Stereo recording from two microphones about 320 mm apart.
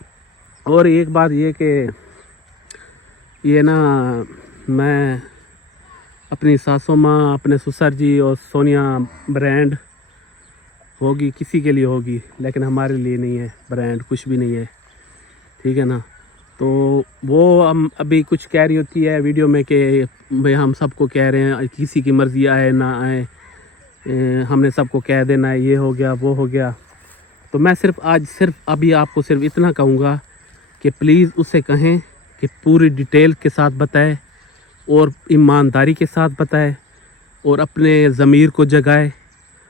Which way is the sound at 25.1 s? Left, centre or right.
Centre.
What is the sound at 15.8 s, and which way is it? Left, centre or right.
Speech, left.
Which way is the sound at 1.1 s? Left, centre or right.
Centre.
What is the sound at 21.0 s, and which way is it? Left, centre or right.
Speech, centre.